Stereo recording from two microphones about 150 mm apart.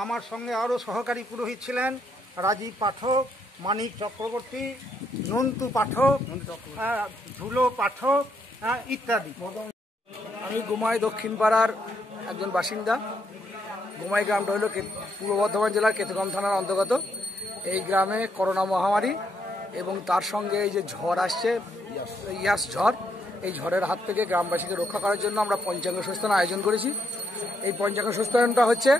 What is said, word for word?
আমার সঙ্গে আরও সহকারী পুরোহিত ছিলেন রাজীব পাঠক, মানিক চক্রবর্তী, নন্তু পাঠক, ধুলো পাঠক ইত্যাদি। আমি গোমাই দক্ষিণ পাড়ার একজন বাসিন্দা। গোমাই গ্রামটা হলো পূর্ব বর্ধমান জেলার কেতুগ্রাম থানার অন্তর্গত। এই গ্রামে করোনা মহামারী এবং তার সঙ্গে এই যে ঝড় আসছে, ইয়াস ঝড়, এই ঝড়ের হাত থেকে গ্রামবাসীকে রক্ষা করার জন্য আমরা পঞ্চাঙ্গ সুস্থান আয়োজন করেছি। এই পঞ্চাঙ্গ সুস্থানটা হচ্ছে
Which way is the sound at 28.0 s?
20° right (ahead or behind).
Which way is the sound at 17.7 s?
10° right (ahead or behind).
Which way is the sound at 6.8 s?
10° right (ahead or behind).